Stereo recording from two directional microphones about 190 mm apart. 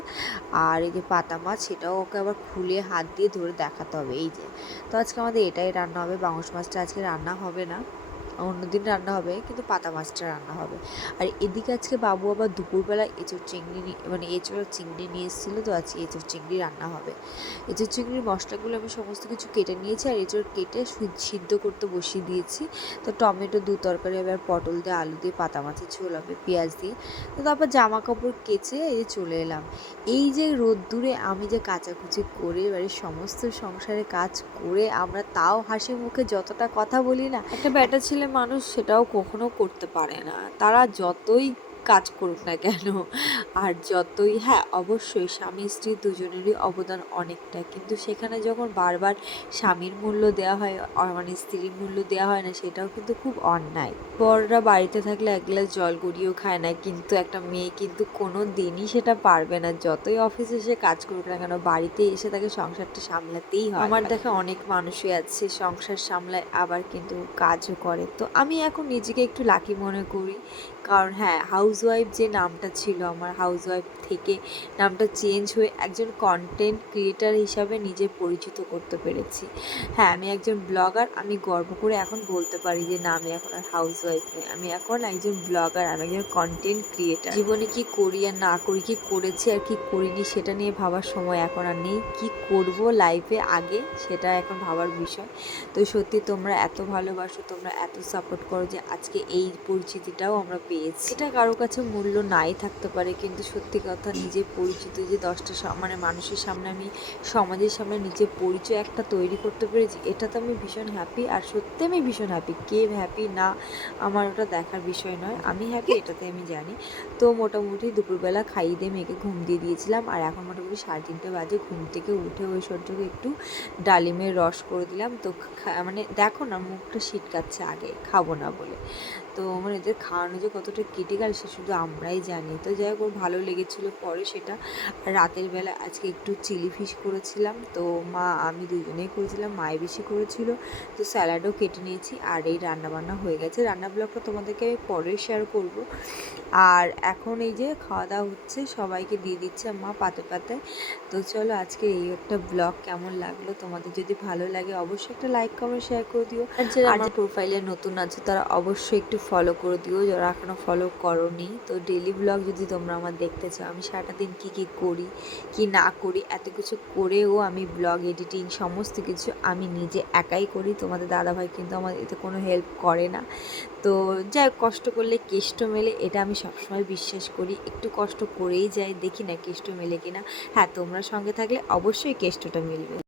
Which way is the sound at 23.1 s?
20° left (ahead or behind).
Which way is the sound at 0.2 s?
20° left (ahead or behind).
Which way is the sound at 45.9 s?
20° left (ahead or behind).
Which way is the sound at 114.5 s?
25° left (ahead or behind).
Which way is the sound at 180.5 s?
30° left (ahead or behind).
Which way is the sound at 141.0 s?
20° left (ahead or behind).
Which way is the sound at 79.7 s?
20° left (ahead or behind).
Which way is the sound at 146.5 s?
15° left (ahead or behind).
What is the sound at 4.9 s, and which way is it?
Speech, 20° left (ahead or behind).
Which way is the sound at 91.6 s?
25° left (ahead or behind).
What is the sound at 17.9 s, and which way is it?
Speech, 20° left (ahead or behind).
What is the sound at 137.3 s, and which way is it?
Speech, 20° left (ahead or behind).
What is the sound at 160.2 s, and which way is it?
Speech, 25° left (ahead or behind).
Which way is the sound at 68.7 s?
20° left (ahead or behind).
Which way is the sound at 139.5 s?
20° left (ahead or behind).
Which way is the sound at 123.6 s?
20° left (ahead or behind).